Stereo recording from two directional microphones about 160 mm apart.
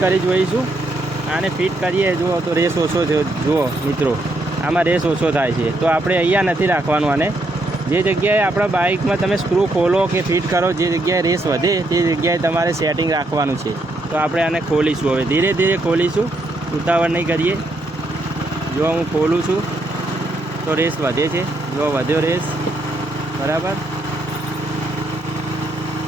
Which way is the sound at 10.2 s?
15° right (ahead or behind).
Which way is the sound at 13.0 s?
20° right (ahead or behind).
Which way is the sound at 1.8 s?
10° right (ahead or behind).